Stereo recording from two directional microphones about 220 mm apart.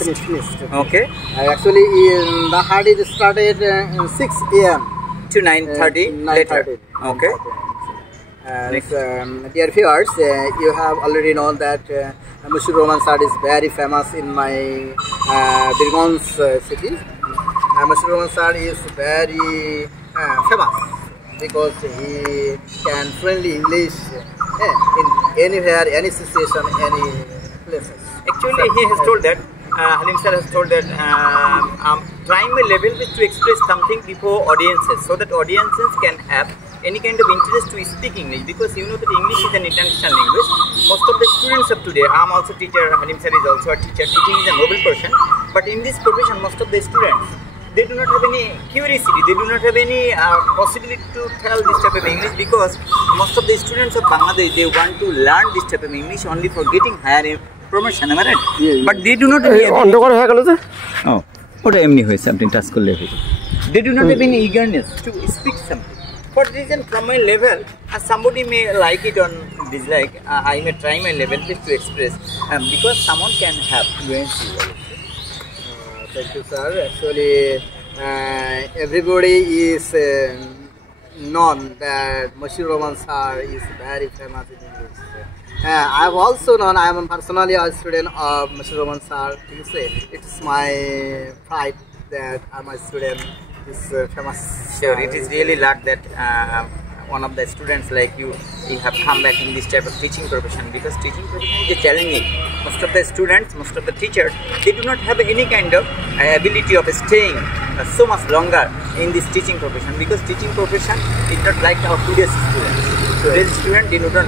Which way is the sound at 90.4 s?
Centre (ahead or behind).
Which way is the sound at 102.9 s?
10° left (ahead or behind).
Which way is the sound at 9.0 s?
5° left (ahead or behind).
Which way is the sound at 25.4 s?
Centre (ahead or behind).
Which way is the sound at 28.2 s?
10° left (ahead or behind).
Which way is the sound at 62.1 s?
25° left (ahead or behind).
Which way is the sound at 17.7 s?
5° left (ahead or behind).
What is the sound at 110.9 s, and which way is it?
Speech, 10° left (ahead or behind).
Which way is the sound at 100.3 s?
15° left (ahead or behind).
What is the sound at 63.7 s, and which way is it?
Speech, 40° left (ahead or behind).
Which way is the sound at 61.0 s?
25° left (ahead or behind).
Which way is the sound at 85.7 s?
Centre (ahead or behind).